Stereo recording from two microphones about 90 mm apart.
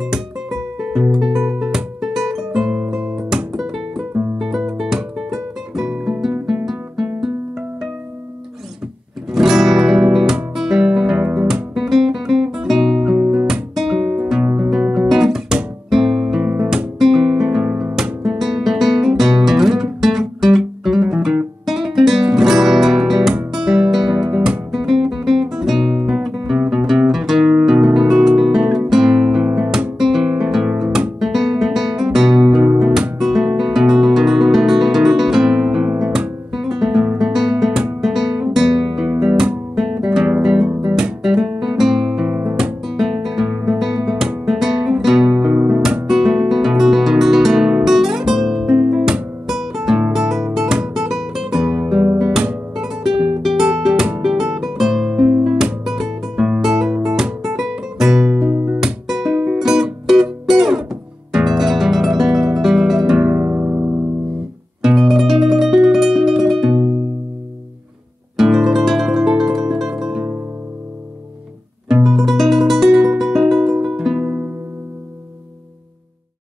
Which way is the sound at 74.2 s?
20° right (ahead or behind).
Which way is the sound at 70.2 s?
20° right (ahead or behind).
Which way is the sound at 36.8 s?
5° right (ahead or behind).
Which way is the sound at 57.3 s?
5° right (ahead or behind).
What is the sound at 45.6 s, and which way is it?
Guitar, 10° right (ahead or behind).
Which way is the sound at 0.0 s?
5° right (ahead or behind).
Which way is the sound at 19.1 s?
5° right (ahead or behind).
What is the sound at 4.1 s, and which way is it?
Music, 20° right (ahead or behind).